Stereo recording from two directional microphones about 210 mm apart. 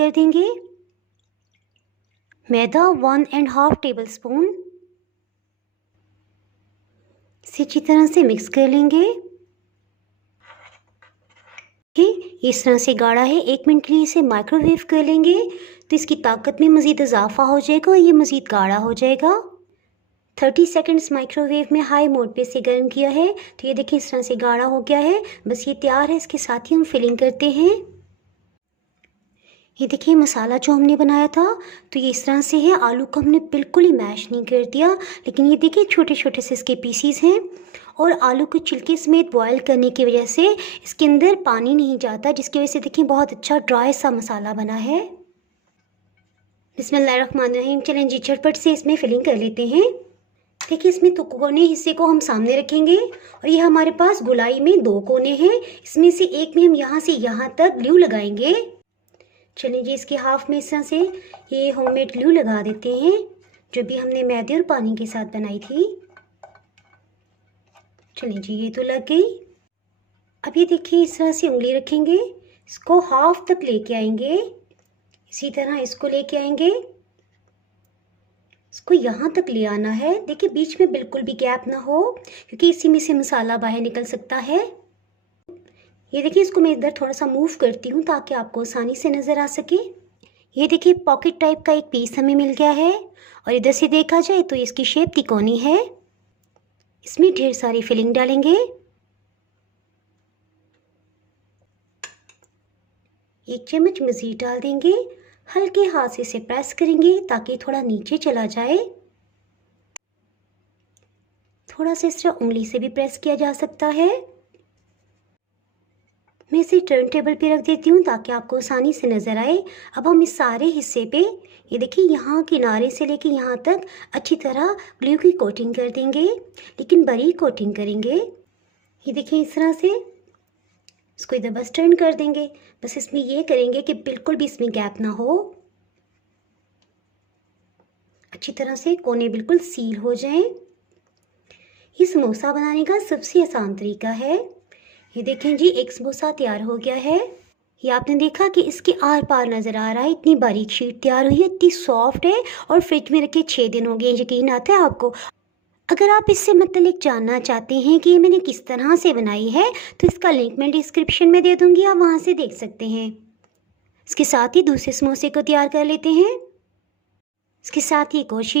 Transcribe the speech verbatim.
देंगे। मैदा one and half table spoon. इसे अच्छी तरह से मिक्स कर लेंगे। इस तरह से गाढ़ा है। एक मिनट के लिए इसे माइक्रोवेव कर लेंगे तो इसकी ताकत में मज़ीद इजाफा हो जाएगा और ये मज़ीद गाढ़ा हो जाएगा। तीस सेकंड्स माइक्रोवेव में हाई मोड पे से गर्म किया है तो ये देखिए इस तरह से गाढ़ा हो गया है। बस ये तैयार है। इसके साथ ही हम फिलिंग करते हैं। ये देखिए मसाला जो हमने बनाया था तो ये इस तरह से है। आलू को हमने बिल्कुल ही मैश नहीं कर दिया, लेकिन ये देखिए छोटे छोटे से इसके पीसीज हैं और आलू को छिलके समेत बॉयल करने की वजह से इसके अंदर पानी नहीं जाता, जिसकी वजह से देखिए बहुत अच्छा ड्राई सा मसाला बना है। बिस्मिल्लाहिर्रहमानिर्रहीम। चलें जी झटपट से इसमें फिलिंग कर लेते हैं। देखिए इसमें तो कोने हिस्से को हम सामने रखेंगे और ये हमारे पास गोलाई में दो कोने हैं। इसमें से एक में हम यहाँ से यहाँ तक ग्लू लगाएंगे। चलिए जी इसके हाफ में इस तरह से ये होममेड ग्लू लगा देते हैं जो भी हमने मैदे और पानी के साथ बनाई थी। चलिए जी ये तो लग गई। अब ये देखिए इस तरह से उंगली रखेंगे, इसको हाफ तक लेके आएंगे, इसी तरह इसको लेके आएंगे, इसको यहाँ तक ले आना है। देखिए बीच में बिल्कुल भी गैप ना हो क्योंकि इसी में से मसाला बाहर निकल सकता है। ये देखिए इसको मैं इधर थोड़ा सा मूव करती हूँ ताकि आपको आसानी से नज़र आ सके। ये देखिए पॉकेट टाइप का एक पीस हमें मिल गया है और इधर से देखा जाए तो इसकी शेप तिकोनी है। इसमें ढेर सारी फिलिंग डालेंगे। एक चम्मच मज़ीद डाल देंगे। हल्के हाथ से इसे प्रेस करेंगे ताकि थोड़ा नीचे चला जाए। थोड़ा सा इस तरह उंगली से भी प्रेस किया जा सकता है। मैं इसे टर्न टेबल पे रख देती हूँ ताकि आपको आसानी से नज़र आए। अब हम इस सारे हिस्से पे ये देखिए यहाँ किनारे से लेके यहाँ तक अच्छी तरह ग्लू की कोटिंग कर देंगे, लेकिन बारीक कोटिंग करेंगे। ये देखिए इस तरह से इसको इधर बस टर्न कर देंगे। बस इसमें ये करेंगे कि बिल्कुल भी इसमें गैप ना हो, अच्छी तरह से कोने बिल्कुल सील हो जाएं। ये समोसा बनाने का सबसे आसान तरीका है। ये देखें जी एक समोसा तैयार हो गया है। ये आपने देखा कि इसके आर पार नज़र आ रहा है, इतनी बारीक शीट तैयार हुई है, इतनी सॉफ्ट है और फ्रिज में रखे छः दिन हो गए। यकीन आता है आपको? अगर आप इससे मतलब जानना चाहते हैं कि ये मैंने किस तरह से बनाई है तो इसका लिंक मैं डिस्क्रिप्शन में दे दूँगी, आप वहाँ से देख सकते हैं। इसके साथ ही दूसरे समोसे को तैयार कर लेते हैं। इसके साथ ही एक और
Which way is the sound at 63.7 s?
45° right (ahead or behind).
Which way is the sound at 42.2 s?
50° right (ahead or behind).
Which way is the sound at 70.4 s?
45° right (ahead or behind).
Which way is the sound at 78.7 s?
45° right (ahead or behind).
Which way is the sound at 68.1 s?
45° right (ahead or behind).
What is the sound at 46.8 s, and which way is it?
Speech, 45° right (ahead or behind).